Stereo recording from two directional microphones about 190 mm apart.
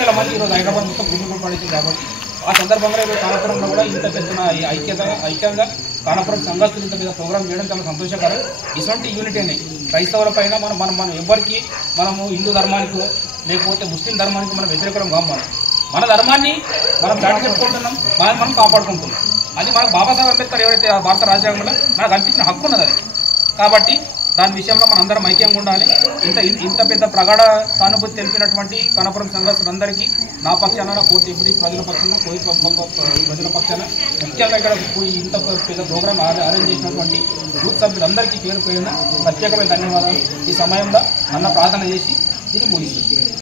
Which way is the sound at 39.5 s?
10° right (ahead or behind).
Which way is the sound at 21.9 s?
5° right (ahead or behind).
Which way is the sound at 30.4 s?
Centre (ahead or behind).